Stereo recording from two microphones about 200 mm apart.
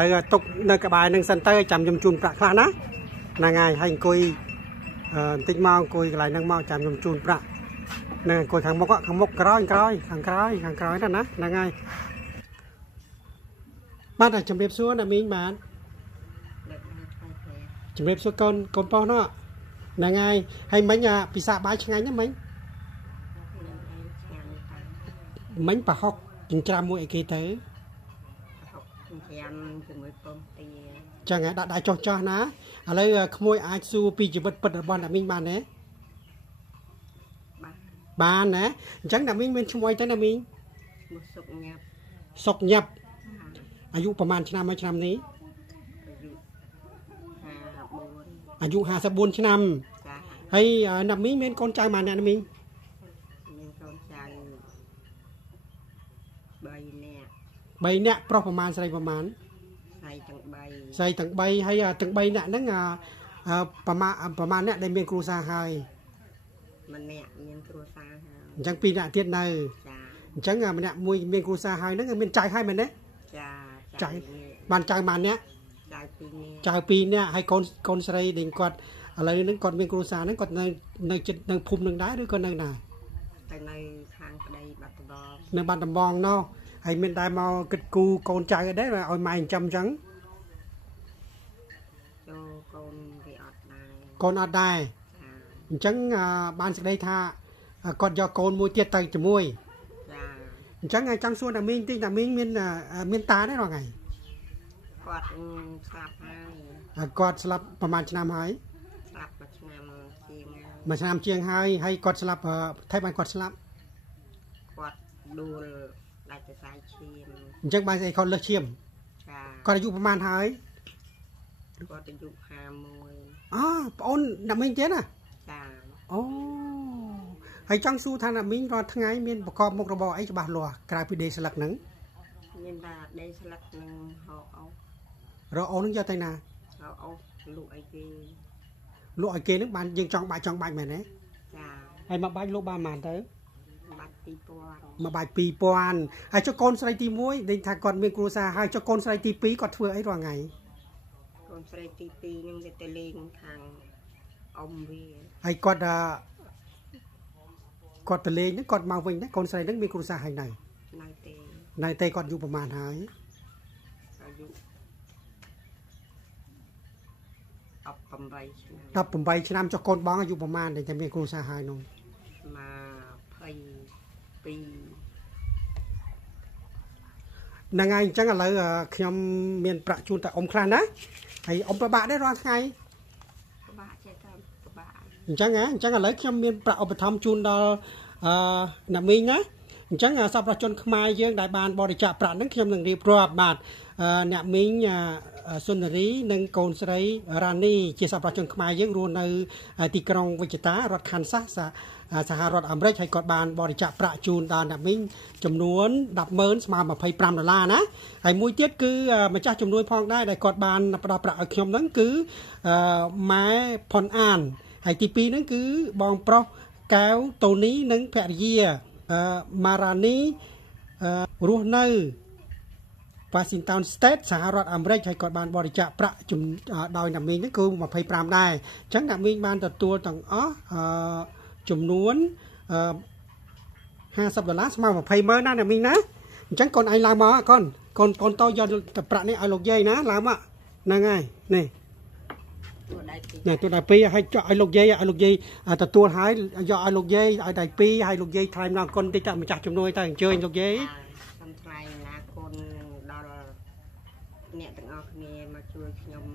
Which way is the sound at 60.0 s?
5° left (ahead or behind).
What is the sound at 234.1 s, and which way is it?
Speech, 25° right (ahead or behind).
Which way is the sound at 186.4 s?
25° right (ahead or behind).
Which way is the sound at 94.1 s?
20° right (ahead or behind).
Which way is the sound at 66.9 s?
5° left (ahead or behind).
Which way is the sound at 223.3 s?
25° right (ahead or behind).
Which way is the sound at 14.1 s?
15° right (ahead or behind).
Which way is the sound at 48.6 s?
30° right (ahead or behind).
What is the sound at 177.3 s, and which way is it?
Speech, 10° right (ahead or behind).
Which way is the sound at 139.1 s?
15° right (ahead or behind).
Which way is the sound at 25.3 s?
25° right (ahead or behind).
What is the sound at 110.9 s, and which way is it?
Speech, 20° right (ahead or behind).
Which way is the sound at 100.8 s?
15° right (ahead or behind).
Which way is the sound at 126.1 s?
15° right (ahead or behind).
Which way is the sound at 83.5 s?
5° left (ahead or behind).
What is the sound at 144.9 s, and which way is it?
Speech, 15° right (ahead or behind).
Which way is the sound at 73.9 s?
15° right (ahead or behind).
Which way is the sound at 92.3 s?
Centre (ahead or behind).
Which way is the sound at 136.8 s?
Centre (ahead or behind).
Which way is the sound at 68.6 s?
20° right (ahead or behind).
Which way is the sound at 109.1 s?
Centre (ahead or behind).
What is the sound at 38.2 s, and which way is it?
Speech, 20° right (ahead or behind).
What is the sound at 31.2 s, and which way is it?
Speech, 20° right (ahead or behind).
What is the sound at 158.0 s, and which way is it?
Speech, 15° right (ahead or behind).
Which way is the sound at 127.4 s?
15° right (ahead or behind).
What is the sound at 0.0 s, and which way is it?
Speech, 10° right (ahead or behind).